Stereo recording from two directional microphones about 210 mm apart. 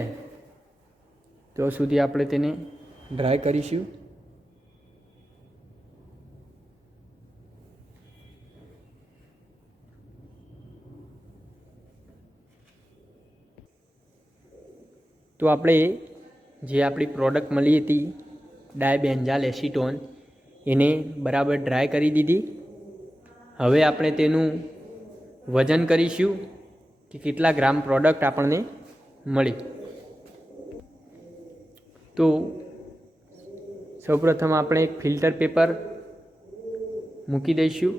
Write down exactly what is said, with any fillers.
તો સુધી આપણે તેને ડ્રાય કરીશું. તો આપણે જે આપણી પ્રોડક્ટ મળી હતી ડાયબેન્ઝાલ એસીટોન એને બરાબર ડ્રાય કરી દીધી. હવે આપણે તેનું વજન કરીશું કે કેટલા ગ્રામ પ્રોડક્ટ આપણને મળી. તો સૌપ્રથમ આપણે એક ફિલ્ટર પેપર મૂકી દઈશું.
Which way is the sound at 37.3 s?
Centre (ahead or behind).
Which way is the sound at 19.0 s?
Centre (ahead or behind).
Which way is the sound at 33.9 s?
10° right (ahead or behind).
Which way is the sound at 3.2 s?
30° right (ahead or behind).